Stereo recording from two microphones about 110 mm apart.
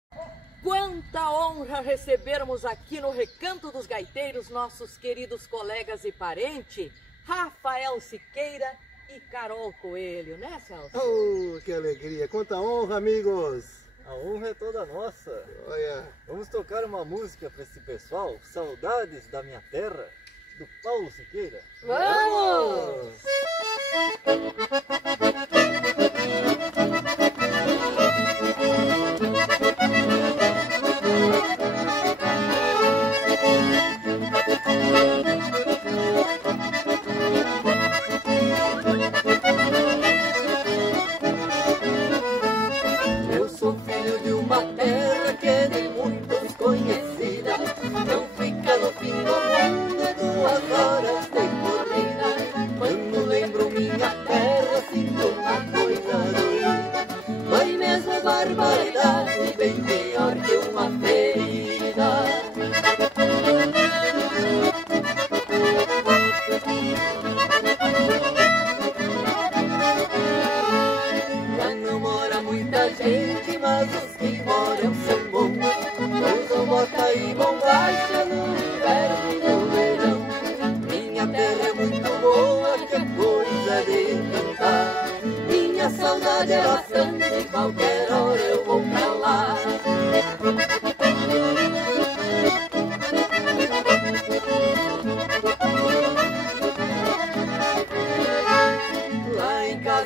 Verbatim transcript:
Quanta honra recebermos aqui no Recanto dos Gaiteiros nossos queridos colegas e parentes, Rafael Siqueira e Carol Coelho, né, Celso? Oh, que alegria! Quanta honra, amigos! A honra é toda nossa. Olha, vamos tocar uma música para esse pessoal, Saudades da Minha Terra, do Paulo Siqueira. Vamos! Eu sou filho de uma terra que de muitos conhecida, não fica no fim do mundo, duas horas de corrida. Quando lembro minha terra, sinto uma coisa doida, vai mesmo barbaridade, bem pior que uma ferida. Lá não mora muita gente, mas os que moram são bons, usam bota e bombacha no inverno e no verão. Minha terra é muito boa, que coisa de encantar. Minha saudade é bastante, qualquer hora eu vou pra lá. Lá em casa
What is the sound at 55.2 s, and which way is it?
Accordion, 25° right (ahead or behind).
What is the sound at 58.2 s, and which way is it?
Music, 30° right (ahead or behind).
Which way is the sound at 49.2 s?
5° left (ahead or behind).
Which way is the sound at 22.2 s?
5° right (ahead or behind).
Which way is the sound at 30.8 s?
35° right (ahead or behind).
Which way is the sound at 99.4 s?
20° right (ahead or behind).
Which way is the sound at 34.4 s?
40° right (ahead or behind).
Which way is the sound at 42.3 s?
10° left (ahead or behind).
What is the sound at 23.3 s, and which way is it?
Accordion, 35° right (ahead or behind).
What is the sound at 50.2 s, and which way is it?
Music, 25° right (ahead or behind).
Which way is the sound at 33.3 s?
40° right (ahead or behind).